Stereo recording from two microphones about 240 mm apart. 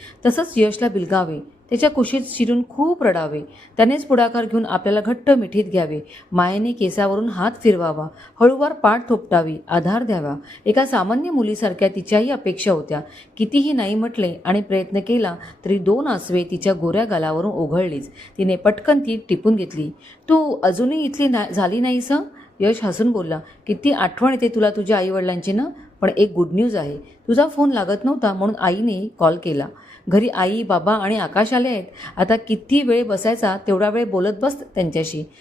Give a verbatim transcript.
तसंच यशला बिलगावे, त्याच्या कुशीत शिरून खूप रडावे. त्यानेच पुढाकार घेऊन आपल्याला घट्ट मिठीत घ्यावे, मायेने केसावरून हात फिरवावा, हळूवार पाठ थोपटावी, आधार द्यावा. एका सामान्य मुलीसारख्या तिच्याही अपेक्षा होत्या. कितीही नाही म्हटले आणि प्रयत्न केला तरी दोन आसवे तिच्या गोऱ्या गालावरून ओघळलीच. तिने पटकन ती टिपून घेतली. तू अजूनही इथली ना झाली नाहीस? यश हसून बोलला. किती आठवण येते तुला तुझ्या आईवडिलांची ना. पण एक गुड न्यूज आहे. तुझा फोन लागत नव्हता म्हणून आईने कॉल केला. घरी आई, बाबा आणि आकाश आले आहेत. आता किती वेळ बसायचा तेवढा वेळ बोलत बस त्यांच्याशी.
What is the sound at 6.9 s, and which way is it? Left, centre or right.
A woman's voice, centre.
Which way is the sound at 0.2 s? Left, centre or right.
Centre.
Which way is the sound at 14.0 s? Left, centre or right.
Centre.